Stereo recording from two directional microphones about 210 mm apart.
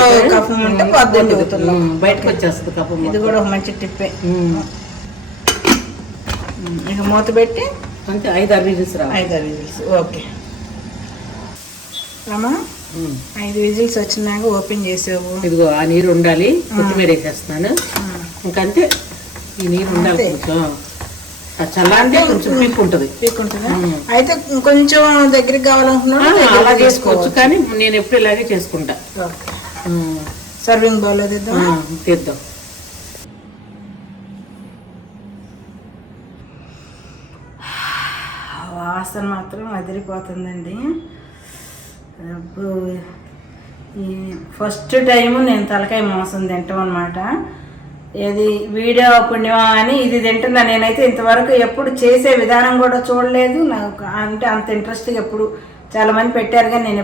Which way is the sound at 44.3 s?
10° left (ahead or behind).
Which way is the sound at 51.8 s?
5° left (ahead or behind).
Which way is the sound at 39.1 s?
5° left (ahead or behind).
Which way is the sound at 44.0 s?
5° left (ahead or behind).